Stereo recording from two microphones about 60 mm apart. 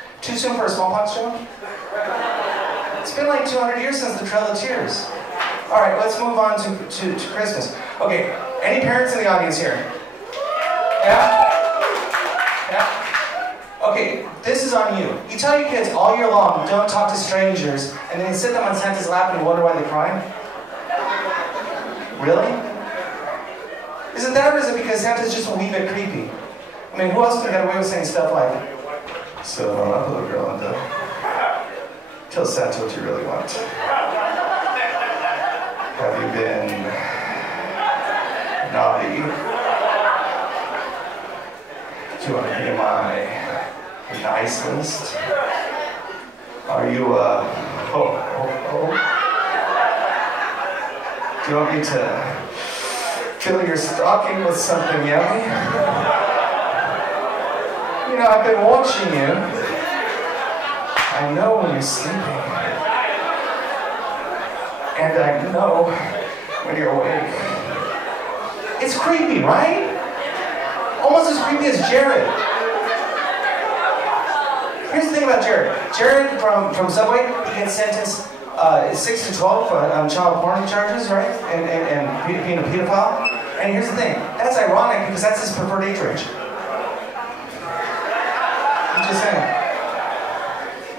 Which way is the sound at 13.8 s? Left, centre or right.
Centre.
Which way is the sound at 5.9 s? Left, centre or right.
Centre.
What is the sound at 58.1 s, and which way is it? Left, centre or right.
Speech, centre.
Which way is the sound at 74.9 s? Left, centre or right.
Centre.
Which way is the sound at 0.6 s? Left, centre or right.
Centre.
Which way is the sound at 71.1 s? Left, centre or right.
Centre.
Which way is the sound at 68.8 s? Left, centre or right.
Centre.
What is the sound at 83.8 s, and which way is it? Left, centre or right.
A woman's voice, centre.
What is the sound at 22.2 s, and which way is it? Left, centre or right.
A man's voice, centre.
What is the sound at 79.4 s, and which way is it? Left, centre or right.
A man's voice, centre.